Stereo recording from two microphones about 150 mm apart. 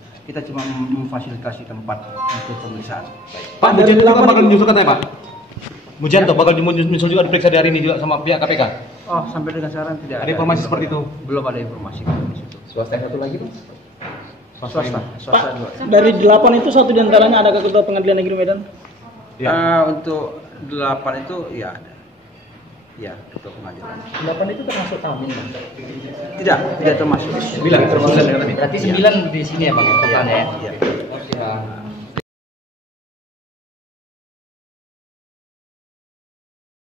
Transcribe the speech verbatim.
Kita cuma memfasilitasi tempat untuk pemeriksaan. Pak, Mujianto juga bakal menyusul katanya Pak? Mujianto ya? Bakal menyusul juga diperiksa di hari ini juga sama pihak K P K? Oh, sampai dengan sekarang tidak ada. Ada informasi seperti itu? Belum ada informasi di situ. Swasta yang satu lagi Pak? Swasta. Swasta Pak, juga. Dari delapan itu satu diantaranya ada Ketua Pengadilan Negeri Medan? Ya. Uh, untuk delapan itu ya ada. Ya, Ketua Pengadilan. delapan itu termasuk tamu? Tidak, tidak termasuk. sembilan termasuk tadi. Berarti sembilan ya. Di sini ya Bang ya? Ya. Ya. Ya.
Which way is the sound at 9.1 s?
10° left (ahead or behind).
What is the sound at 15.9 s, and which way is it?
A man's voice, 60° right (ahead or behind).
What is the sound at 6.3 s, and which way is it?
A man's voice, 55° left (ahead or behind).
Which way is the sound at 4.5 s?
45° left (ahead or behind).